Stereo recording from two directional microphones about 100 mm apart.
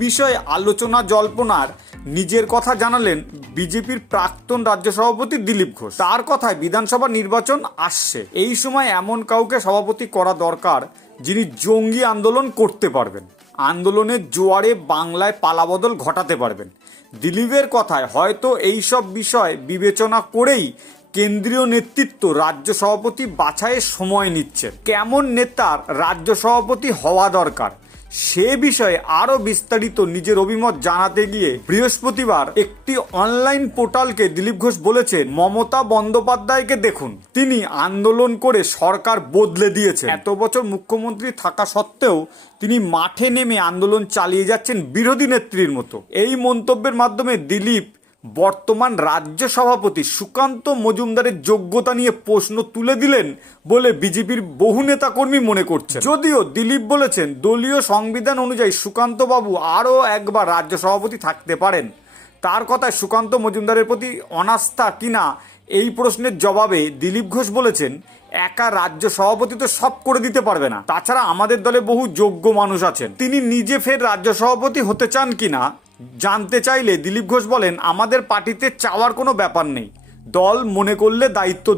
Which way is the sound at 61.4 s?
25° left (ahead or behind).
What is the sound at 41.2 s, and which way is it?
Speech, 35° left (ahead or behind).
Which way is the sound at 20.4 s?
25° left (ahead or behind).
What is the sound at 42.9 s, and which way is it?
Speech, 55° left (ahead or behind).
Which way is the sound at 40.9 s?
20° left (ahead or behind).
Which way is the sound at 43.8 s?
30° left (ahead or behind).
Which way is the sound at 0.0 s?
35° left (ahead or behind).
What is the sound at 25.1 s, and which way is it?
Speech, 20° left (ahead or behind).